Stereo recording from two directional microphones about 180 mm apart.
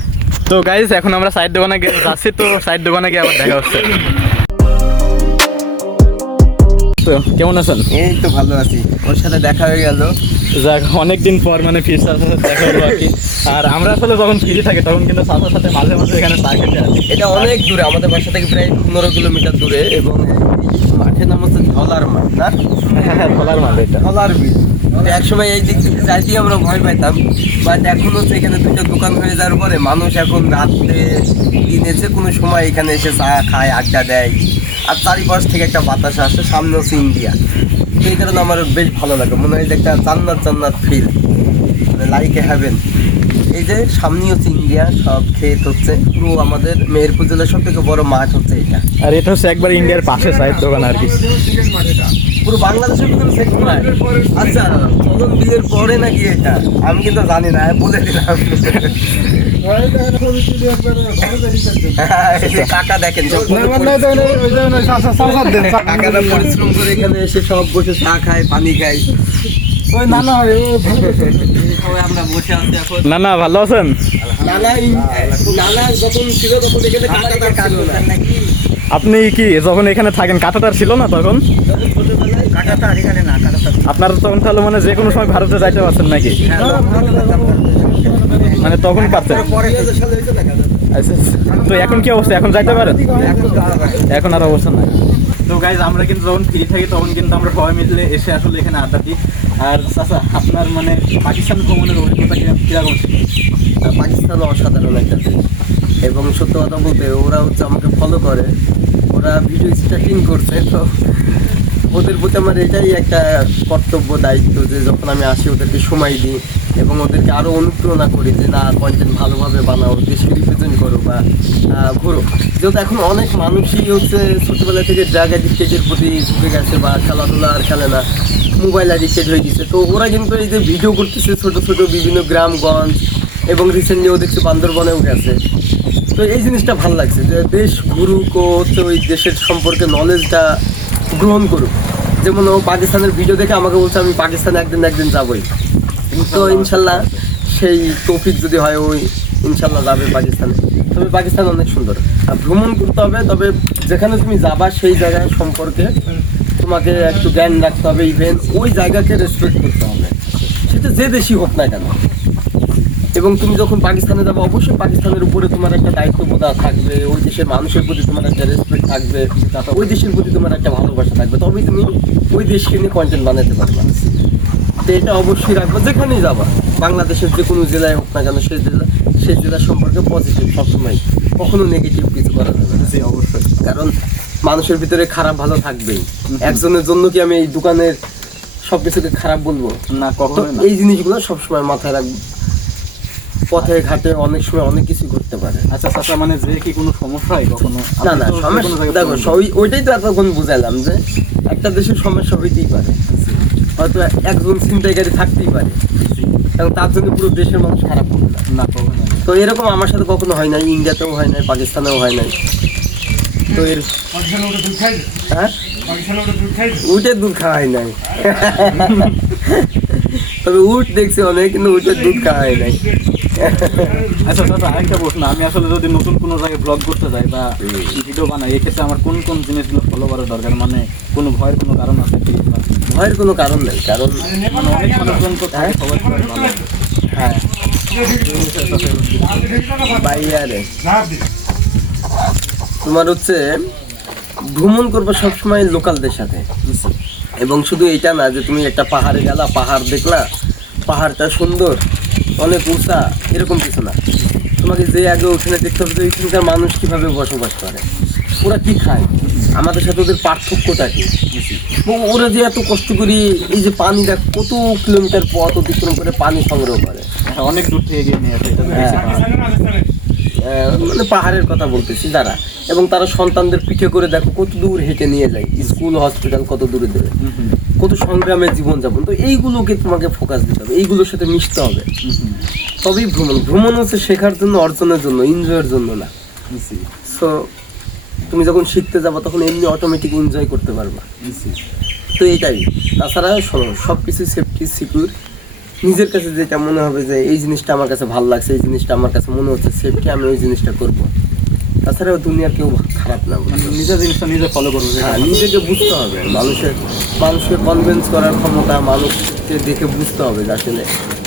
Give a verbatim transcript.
তো গাইস এখন আমরা সাইড দোকানে যাচ্ছি, তো সাইড দোকানে গিয়ে আবার দেখা হচ্ছে। তো কেমন আছেন? এই তো ভালো আছি, ওর সাথে দেখা হয়ে গেল। যাক, অনেকদিন পর মানে ফিরসার সাথে দেখা হলো আর কি। আর আমরা আসলে যখন ফ্রি থাকি তখন কিন্তু সাথের সাথে মাঝে মাঝে এখানে চা খেতে আসি। এটা অনেক দূরে, আমাদের বাসা থেকে প্রায় পনেরো কিলোমিটার দূরে, এবং মাঠের নাম হচ্ছে ধলার মাঠ। না হ্যাঁ ধলার মাঠ, এটা ধলার বিল। একসময় এই দিক থেকে যাইতেই আমরা ভয় পাইতাম, বাট এখন হচ্ছে এখানে দুটো দোকান হয়ে যাওয়ার পরে মানুষ এখন রাত্রে দিনে যে কোনো সময় এখানে এসে চা খায়, আড্ডা দেয়, আর চারিপাশ থেকে একটা বাতাস আসে, সামনে হচ্ছে ইন্ডিয়া। সেই কারণে আমার বেশ ভালো লাগে, মনে হয় যে একটা জান্নাত জান্নাত ফিল, মানে লাইক এ হ্যাভেন। এই যে সামনে হচ্ছে ইন্ডিয়া, সব ক্ষেত হচ্ছে, পুরো আমাদের মেহেরপুর জেলার সব থেকে বড় মাঠ হচ্ছে এটা। আর এটা হচ্ছে একবার ইন্ডিয়ার পাশে সাইড দোকান আর কি, পুরো বাংলাদেশের ভিতরে সেক্টর মাঠ। আচ্ছা, চলন বিলের পরে নাকি এটা? আমি কিন্তু জানি না, বলে দিলাম। কাকা দেখেন কাকারা পরিশ্রম করে এখানে এসে সব বসে চা খায়, পানি খায়। নানা ভালো আছেন? আপনি কি যখন এখানে থাকেন কাঁটাতার ছিল না তখন? আপনার তখন তাহলে মানে যে কোনো সময় ভারতে যাইতে পারছেন নাকি? মানে তখন পারছেন। তো এখন কি অবস্থা, এখন যাইতে পারেন? এখন আর অবস্থা নাই। তো গাইজ আমরা কিন্তু যখন ফ্রি থাকি তখন কিন্তু আমরা সবাই মিলে এসে আসলে এখানে আড্ডা দিই। আর চাচা আপনার মানে পাকিস্তান ভ্রমণের অভিজ্ঞতা কীরকম? পাকিস্তান অসাধারণ একটা দেশ, এবং সত্য কথা বলতে ওরা হচ্ছে আমাকে ফলো করে, ওরা ভিডিও স্টার্টিং করছে। তো ওদের প্রতি আমার এটাই একটা কর্তব্য, দায়িত্ব যে যখন আমি আসি ওদেরকে সময় দিই এবং ওদেরকে আরও অনুপ্রেরণা করি যে না, কন্টেন্ট ভালোভাবে বানাও, দেশকে রিপ্রেজেন্ট করো বা ঘোরো। যেহেতু এখন অনেক মানুষই হচ্ছে ছোটোবেলা থেকে ড্রাগ অ্যাডিক্টেডের প্রতি ঝুঁকে গেছে বা খেলাধুলা আর খেলে না, মোবাইল অ্যাডিক্টেড হয়ে গেছে। তো ওরা কিন্তু এই যে ভিডিও করতেছে ছোটো ছোটো বিভিন্ন গ্রামগঞ্জ, এবং রিসেন্টলি ও দেখছি বান্দরবনেও গেছে। তো এই জিনিসটা ভালো লাগছে যে দেশ ঘুরুক, ও হচ্ছে ওই দেশের সম্পর্কে নলেজটা গ্রহণ করুক। যেমন ও পাকিস্তানের ভিডিও দেখে আমাকে বলছে আমি পাকিস্তানে একদিন একদিন যাবোই। তো ইনশাল্লাহ সেই তৌফিক যদি হয়, ওই ইনশাল্লাহ যাবে পাকিস্তানে। তবে পাকিস্তান অনেক সুন্দর, আর ভ্রমণ করতে হবে। তবে যেখানে তুমি যাবা সেই জায়গার সম্পর্কে তোমাকে একটু জ্ঞান রাখতে হবে, ইভেন ওই জায়গাকে রেসপেক্ট করতে হবে। সেটা যে দেশই হোক না কেন। এবং তুমি যখন পাকিস্তানে যাবো অবশ্যই পাকিস্তানের উপরে তোমার একটা দায়িত্ববোধ থাকবে, ওই দেশের মানুষের প্রতি তোমার একটা রেসপেক্ট থাকবে, ওই দেশের প্রতি তোমার একটা ভালোবাসা থাকবে, তবেই তুমি ওই দেশকে নিয়ে কন্টেন্ট বানাতে পারবে। তো এটা অবশ্যই রাখবো যেখানেই যাবা, বাংলাদেশের যে কোনো জেলায় হোক না কেন, সেই জেলা সেই জেলার সম্পর্কে পজিটিভ সবসময়, কখনো নেগেটিভ কিছু করা যাবে না। অবশ্যই, কারণ মানুষের ভিতরে খারাপ ভালো থাকবেই। একজনের জন্য কি আমি এই দোকানের সবকিছুকে খারাপ বলবো না, কখনো না। এই জিনিসগুলো সবসময় মাথায় রাখবো। পথে ঘাটে অনেক সময় অনেক কিছু করতে পারে। আচ্ছা আচ্ছা, মানে যে কি কোনো সমস্যা হয় কখনো? না না, সমস্যা দেখো ওইটাই তো এতক্ষণ বুঝাইলাম যে একটা দেশের সমস্যা হইতেই পারে, হয়তো একজন ছিনতাইকারী থাকতেই পারে, এবং তার জন্য পুরো দেশের মানুষ খারাপ করবে না, কখনো। তো এরকম আমার সাথে কখনো হয় নাই, ইন্ডিয়াতেও হয় নাই, পাকিস্তানেও হয় নাই। তো এর হ্যাঁ উটের দুধ খাওয়াই নাই, তবে উট দেখছি অনেক, কিন্তু উটের দুধ খাওয়াই নাই। আচ্ছা দাদা, একটা প্রশ্ন, আমি আসলে যদি নতুন কোনো জায়গায় ব্লগ করতে যাই বা ভিডিও বানাই, এক্ষেত্রে আমার কোন কোন জিনিসগুলো ফলো করা দরকার? মানে কোনো ভয়ের কোনো কারণ আছে কি? ভয়ের কোনো কারণ নেই, কারণ মানে অনেক মানুষজন তো থাকে সবাই ভালো। হ্যাঁ বাইরে তোমার হচ্ছে ভ্রমণ করবো সবসময় লোকালদের সাথে, এবং শুধু এটা না যে তুমি একটা পাহাড়ে গেলা, পাহাড় দেখলা, পাহাড়টা সুন্দর অনেক উঁচা, এরকম কিছু না। তোমাকে যে আগে ওখানে দেখতে হবে যে এখানকার মানুষ কীভাবে বসবাস করে, ওরা কী খায়, আমাদের সাথে ওদের পার্থক্যটা কী, ওরা যে এত কষ্ট করি এই যে পানিটা কত কিলোমিটার পথ অতিক্রম করে পানি সংগ্রহ করে, অনেক দূর থেকে গিয়ে নিয়ে আসে, মানে পাহাড়ের কথা বলতেছি যারা, এবং তারা সন্তানদের পিঠে করে দেখো কত দূর হেঁটে নিয়ে যায়, স্কুল হসপিটাল কত দূরে দূরে, কত সংগ্রামের জীবনযাপন। তো এইগুলোকে তোমাকে ফোকাস দিতে হবে, এইগুলোর সাথে মিশতে হবে, তবেই ভ্রমণ। ভ্রমণ হচ্ছে শেখার জন্য, অর্জনের জন্য, এনজয়ের জন্য না। সো তুমি যখন শিখতে যাবো তখন এমনি অটোমেটিক এনজয় করতে পারবা। তো এইটাই, তাছাড়া সব কিছু সেফটি সিকিউর, নিজের কাছে যেটা মনে হবে যে এই জিনিসটা আমার কাছে ভালো লাগছে, এই জিনিসটা আমার কাছে মনে হচ্ছে সেফটি, আমি ওই জিনিসটা করবো। তাছাড়াও দুনিয়ার কেউ খারাপ না, নিজের জিনিসটা নিজে ফলো করবে। হ্যাঁ, নিজেকে বুঝতে হবে, মানুষের মানুষকে কনভিন্স করার ক্ষমতা, মানুষকে দেখে বুঝতে হবে যে আসলে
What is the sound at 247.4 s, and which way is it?
Speech, 5° right (ahead or behind).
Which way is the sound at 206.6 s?
5° right (ahead or behind).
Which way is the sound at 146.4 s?
5° right (ahead or behind).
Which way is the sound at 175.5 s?
10° right (ahead or behind).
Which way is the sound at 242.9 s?
5° right (ahead or behind).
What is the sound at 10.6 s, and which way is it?
Speech, 25° left (ahead or behind).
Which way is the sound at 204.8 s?
10° right (ahead or behind).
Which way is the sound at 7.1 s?
25° left (ahead or behind).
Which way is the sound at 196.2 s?
15° left (ahead or behind).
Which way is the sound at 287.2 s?
15° right (ahead or behind).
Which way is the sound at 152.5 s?
5° right (ahead or behind).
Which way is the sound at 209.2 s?
5° right (ahead or behind).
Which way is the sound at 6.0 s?
Centre (ahead or behind).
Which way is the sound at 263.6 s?
10° right (ahead or behind).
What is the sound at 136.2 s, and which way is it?
Speech, 10° right (ahead or behind).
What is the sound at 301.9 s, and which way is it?
Speech, 10° right (ahead or behind).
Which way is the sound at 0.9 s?
15° left (ahead or behind).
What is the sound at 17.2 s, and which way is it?
Speech, 5° right (ahead or behind).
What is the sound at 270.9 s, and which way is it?
Speech, 10° right (ahead or behind).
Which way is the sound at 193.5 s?
10° right (ahead or behind).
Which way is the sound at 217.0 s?
10° right (ahead or behind).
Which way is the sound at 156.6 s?
5° right (ahead or behind).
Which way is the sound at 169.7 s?
5° right (ahead or behind).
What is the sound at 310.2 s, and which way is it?
Speech, 5° right (ahead or behind).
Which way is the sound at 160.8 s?
10° right (ahead or behind).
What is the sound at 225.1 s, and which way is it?
Speech, 15° left (ahead or behind).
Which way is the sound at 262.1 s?
5° right (ahead or behind).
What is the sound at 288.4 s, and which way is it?
Speech, 10° right (ahead or behind).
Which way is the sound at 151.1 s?
5° right (ahead or behind).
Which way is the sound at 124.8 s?
10° right (ahead or behind).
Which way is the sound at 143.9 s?
10° right (ahead or behind).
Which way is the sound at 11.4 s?
65° left (ahead or behind).